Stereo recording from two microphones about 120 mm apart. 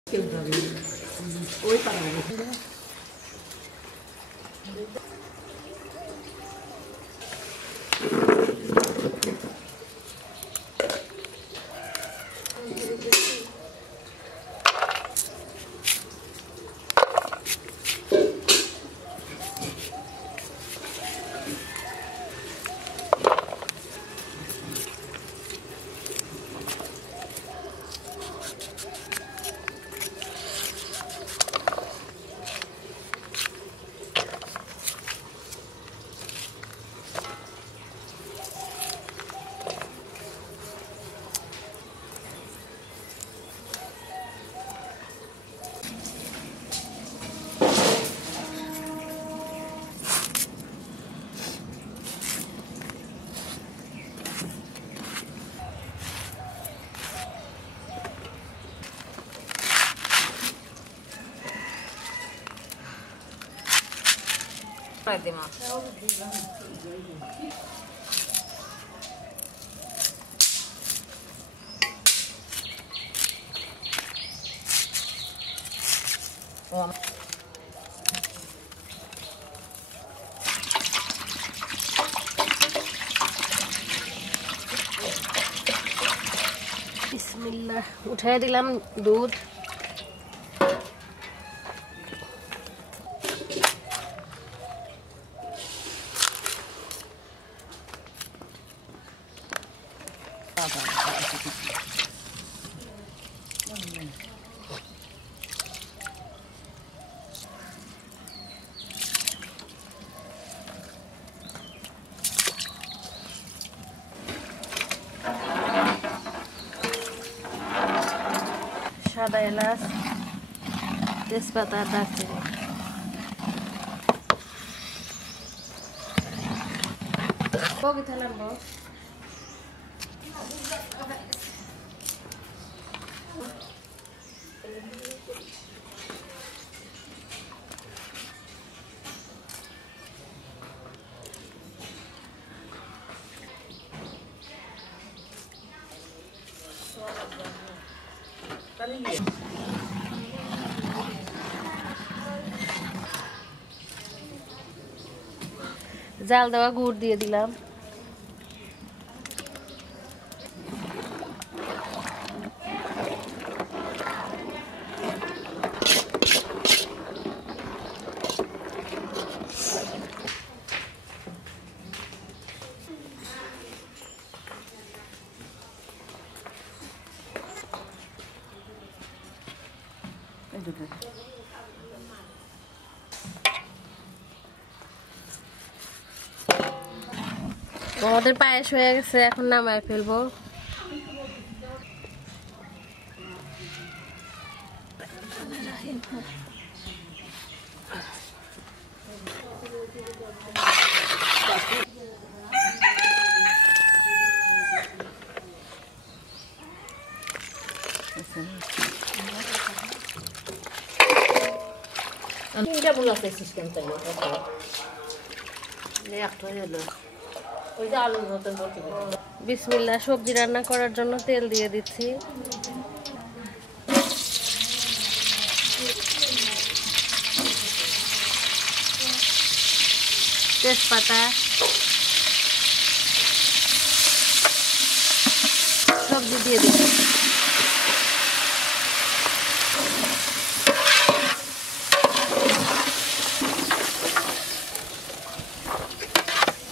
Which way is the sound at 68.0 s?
15° left (ahead or behind).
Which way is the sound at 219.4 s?
15° left (ahead or behind).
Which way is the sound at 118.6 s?
Centre (ahead or behind).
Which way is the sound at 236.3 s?
5° left (ahead or behind).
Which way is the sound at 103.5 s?
Centre (ahead or behind).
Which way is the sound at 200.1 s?
5° right (ahead or behind).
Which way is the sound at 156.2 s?
10° right (ahead or behind).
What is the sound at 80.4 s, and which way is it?
Water, 5° left (ahead or behind).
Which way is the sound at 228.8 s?
5° left (ahead or behind).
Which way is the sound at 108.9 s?
5° left (ahead or behind).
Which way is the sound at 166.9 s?
5° left (ahead or behind).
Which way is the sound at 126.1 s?
Centre (ahead or behind).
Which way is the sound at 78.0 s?
10° left (ahead or behind).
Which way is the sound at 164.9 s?
Centre (ahead or behind).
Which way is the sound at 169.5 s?
20° left (ahead or behind).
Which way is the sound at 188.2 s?
35° left (ahead or behind).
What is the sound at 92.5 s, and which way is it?
Run, 20° right (ahead or behind).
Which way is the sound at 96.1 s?
5° left (ahead or behind).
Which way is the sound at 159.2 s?
Centre (ahead or behind).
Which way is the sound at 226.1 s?
5° left (ahead or behind).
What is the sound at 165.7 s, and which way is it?
Ratchet, 25° right (ahead or behind).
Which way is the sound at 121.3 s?
15° right (ahead or behind).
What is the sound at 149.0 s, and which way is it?
Roar, 5° left (ahead or behind).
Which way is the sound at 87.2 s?
20° right (ahead or behind).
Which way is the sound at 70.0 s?
15° left (ahead or behind).